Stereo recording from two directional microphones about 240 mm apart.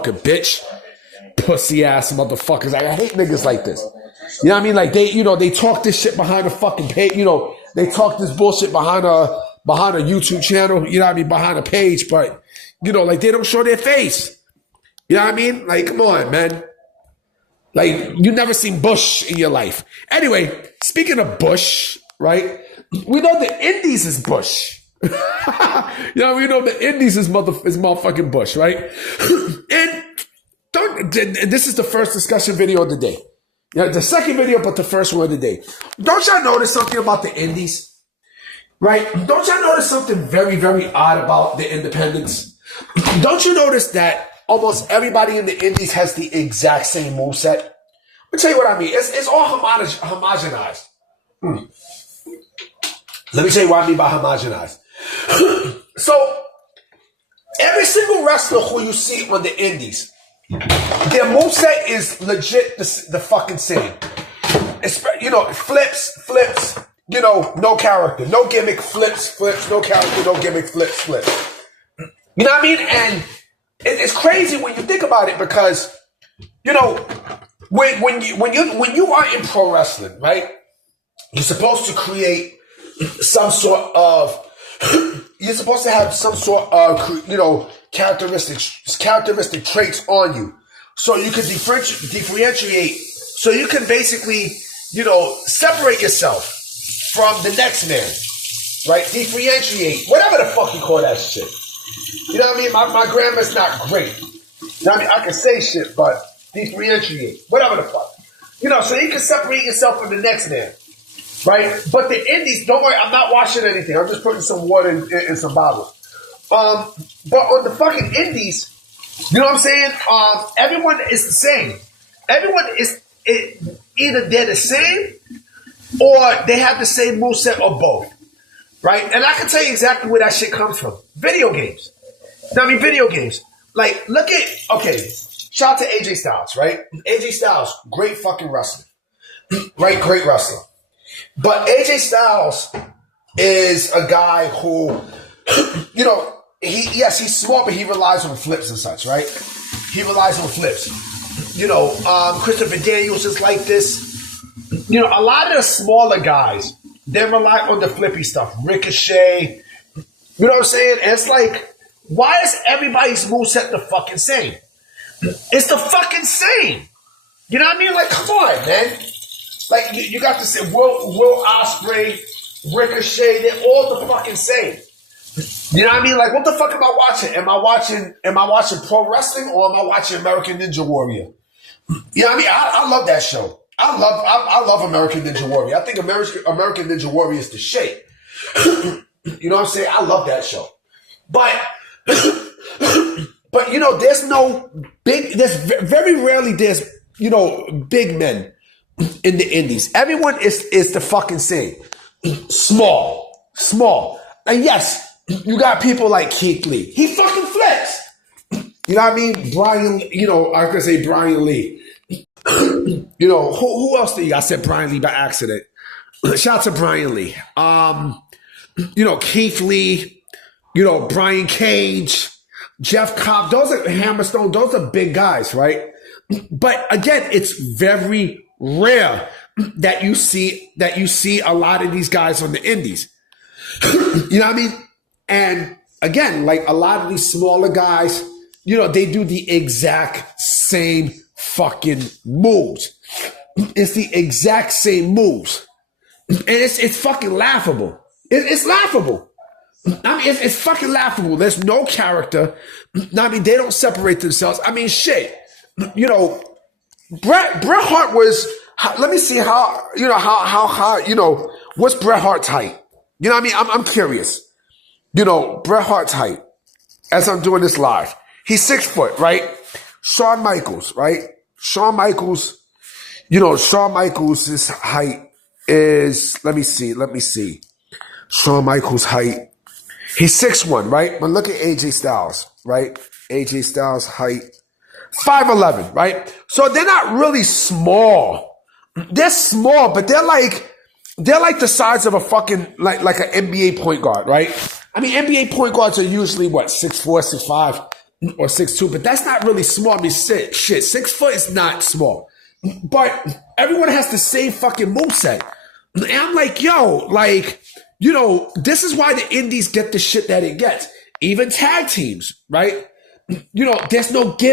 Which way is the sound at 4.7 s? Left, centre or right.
Left.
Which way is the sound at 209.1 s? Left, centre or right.
Left.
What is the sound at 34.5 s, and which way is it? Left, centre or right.
Speech, left.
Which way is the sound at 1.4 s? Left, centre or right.
Left.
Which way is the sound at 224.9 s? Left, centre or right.
Left.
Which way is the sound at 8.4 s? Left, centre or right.
Left.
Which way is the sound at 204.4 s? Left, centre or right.
Left.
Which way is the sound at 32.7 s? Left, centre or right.
Centre.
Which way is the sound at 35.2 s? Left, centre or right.
Centre.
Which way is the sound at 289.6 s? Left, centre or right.
Centre.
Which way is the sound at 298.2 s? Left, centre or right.
Left.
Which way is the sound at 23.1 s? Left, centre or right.
Left.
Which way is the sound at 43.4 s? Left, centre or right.
Left.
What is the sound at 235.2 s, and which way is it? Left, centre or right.
A man's voice, left.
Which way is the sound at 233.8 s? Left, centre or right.
Left.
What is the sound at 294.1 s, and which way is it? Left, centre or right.
Speech, right.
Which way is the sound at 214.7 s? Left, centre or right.
Left.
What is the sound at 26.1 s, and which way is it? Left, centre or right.
Speech, left.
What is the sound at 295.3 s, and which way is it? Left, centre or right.
Speech, left.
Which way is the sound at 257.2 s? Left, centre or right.
Centre.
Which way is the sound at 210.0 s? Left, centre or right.
Left.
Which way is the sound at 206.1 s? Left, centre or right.
Centre.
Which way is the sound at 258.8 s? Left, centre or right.
Centre.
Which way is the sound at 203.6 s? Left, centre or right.
Centre.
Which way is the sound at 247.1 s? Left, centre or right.
Left.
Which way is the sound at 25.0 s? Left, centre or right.
Left.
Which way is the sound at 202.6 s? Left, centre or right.
Left.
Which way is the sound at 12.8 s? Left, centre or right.
Left.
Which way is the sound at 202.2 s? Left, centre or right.
Left.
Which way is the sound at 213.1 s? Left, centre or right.
Left.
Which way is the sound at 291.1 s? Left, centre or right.
Centre.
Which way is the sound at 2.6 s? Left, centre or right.
Left.